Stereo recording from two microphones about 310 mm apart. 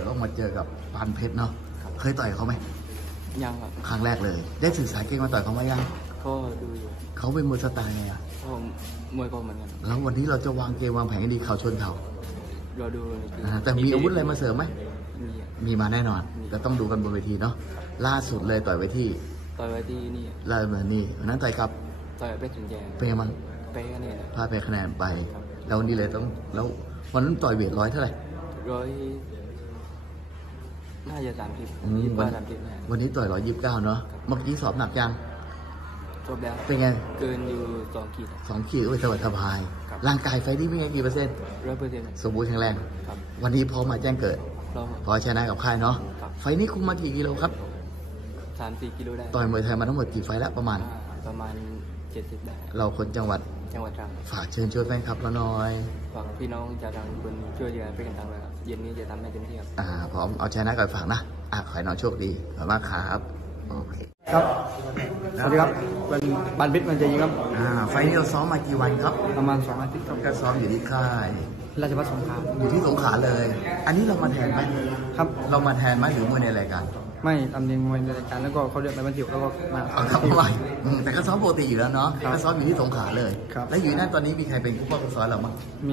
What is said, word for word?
ต้องมาเจอกับปานเพชรเนาะเคยต่อยเขาไหมยังครับครั้งแรกเลยได้ศึกษาเก่งมาต่อยเขาไหมยังก็ดูอยู่เขาเป็นมวยสไตล์ไงอ่ะมวยก็เหมือนกันแล้ววันนี้เราจะวางเกมวางแผนให้ดีเข่าชนเข่ารอดูแต่มีอาวุธอะไรมาเสริมไหมมีมาแน่นอนก็ต้องดูกันบนเวทีเนาะล่าสุดเลยต่อยไว้ที่ต่อยไว้ที่นี่ล่าสุดนี่วันนั้นต่อยกับต่อยไปถึงแย่เป็นยังไงเป๊ะเนี่ยพลาดไปคะแนนไปแล้ววันนี้เลยต้องแล้ววันนั้นต่อยเวทร้อยเท่าไหร่ร้อยน่าจะสามสิบยี่สิบสามสิบวันนี้ต่อยร้อยยี่สิบเก้าเนาะเมื่อกี้สอบหนักยังจบแล้วเป็นไงเกินอยู่สองขีดสองขีดโอ้ยสบายสบายร่างกายไฟนี่เป็นไงกี่เปอร์เซ็นต์ร้อยเปอร์เซ็นต์สมบูรณ์แข็งแรงวันนี้พร้อมมาแจ้งเกิดพอชนะกับค่ายเนาะไฟนี้คุมมากี่กิโลครับสามสี่กิโลได้ต่อยมวยไทยมาทั้งหมดกี่ไฟแล้วประมาณประมาณเจ็ดสิบได้เราคนจังหวัดจังหวัดตรังฝากเชิญชวนแฟนคลับเราหน่อยฝากพี่น้องชาวตรังคนช่วยเหลือเป็นกันตังเลยครับเย็นนี้จะทำให้เต็มที่ครับอ่าพร้อมเอาชนะกับฝากนะอ่ะขอให้น้องโชคดีขอบคุณมากครับโอเคครับสวัสดีครับเป็นบันบิดมันจะยิงครับอ่าไฟนี้เราซ้อมมากี่วันครับประมาณสองอาทิตย์ครับก็ซ้อมอยู่ที่ค่ายราชภัฏสงขลาอยู่ที่สงขลาเลยอันนี้เรามาแทนไหมครับเรามาแทนไหมหรือมวยในรายการไม่ทำเองมวยในรายการแล้วก็เขาเรียกไปบรรจุแล้วก็มาเอาครับไปแต่ก็ซ้อมปกติอยู่แล้วเนาะก็ซ้อมอยู่ที่สงขลาเลยแล้วอยู่นั่นตอนนี้มีใครเป็นผู้ป้องกันซ้อมเราบ้าง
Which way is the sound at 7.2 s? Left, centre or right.
Centre.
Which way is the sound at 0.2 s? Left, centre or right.
Centre.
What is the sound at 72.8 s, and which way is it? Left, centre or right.
A man's voice, centre.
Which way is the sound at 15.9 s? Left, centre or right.
Centre.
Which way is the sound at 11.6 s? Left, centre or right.
Centre.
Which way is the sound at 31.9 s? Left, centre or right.
Centre.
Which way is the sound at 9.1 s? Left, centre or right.
Centre.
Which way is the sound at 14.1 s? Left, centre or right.
Centre.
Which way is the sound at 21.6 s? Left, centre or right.
Centre.